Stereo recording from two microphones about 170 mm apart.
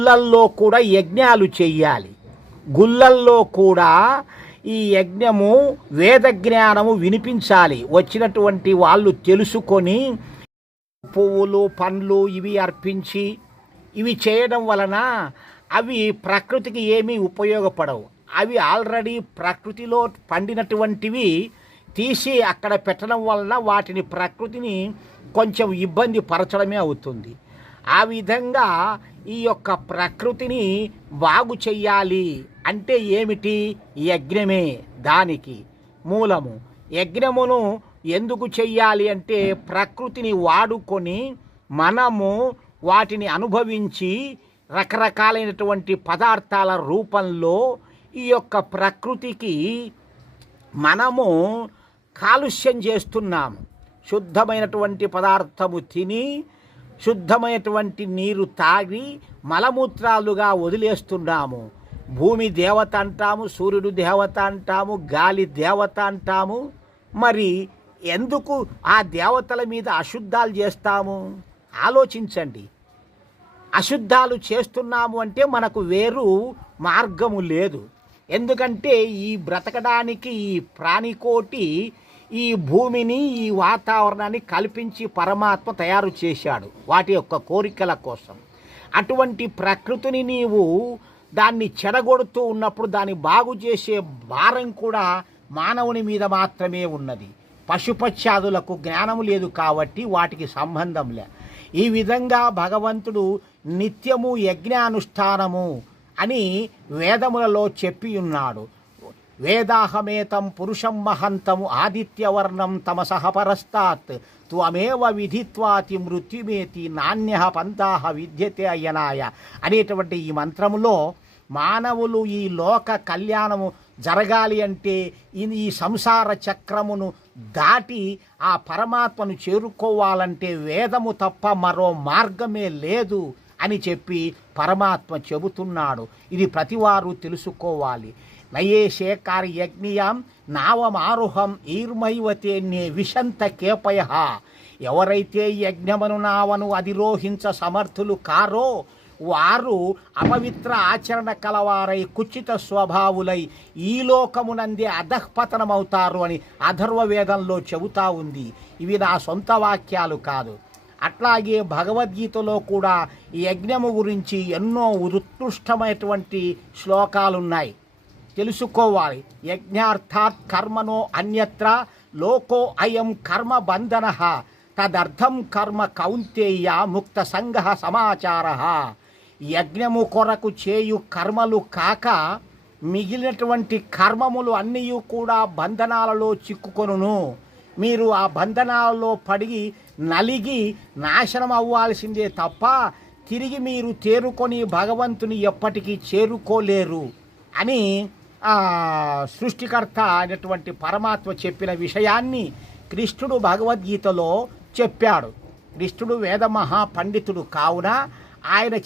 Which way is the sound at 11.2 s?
15° right (ahead or behind).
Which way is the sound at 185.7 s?
10° right (ahead or behind).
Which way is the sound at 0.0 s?
10° right (ahead or behind).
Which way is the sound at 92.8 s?
10° right (ahead or behind).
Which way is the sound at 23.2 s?
Centre (ahead or behind).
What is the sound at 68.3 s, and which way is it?
Speech, 15° right (ahead or behind).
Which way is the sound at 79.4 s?
5° right (ahead or behind).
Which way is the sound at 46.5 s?
5° right (ahead or behind).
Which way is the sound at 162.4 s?
10° right (ahead or behind).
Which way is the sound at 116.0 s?
10° right (ahead or behind).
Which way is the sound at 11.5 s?
5° right (ahead or behind).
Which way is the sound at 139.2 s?
10° right (ahead or behind).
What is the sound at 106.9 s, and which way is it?
Speech, 10° right (ahead or behind).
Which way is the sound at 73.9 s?
5° right (ahead or behind).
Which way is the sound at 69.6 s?
10° right (ahead or behind).